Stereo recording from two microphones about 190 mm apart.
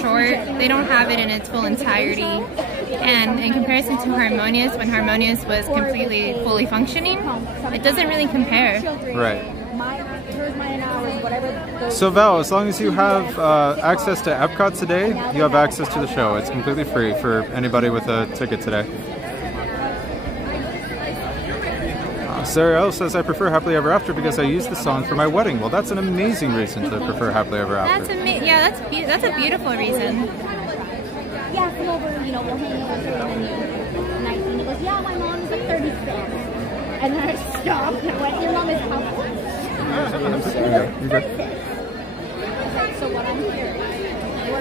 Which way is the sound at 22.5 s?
Centre (ahead or behind).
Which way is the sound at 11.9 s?
Centre (ahead or behind).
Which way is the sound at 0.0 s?
65° right (ahead or behind).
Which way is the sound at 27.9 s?
70° right (ahead or behind).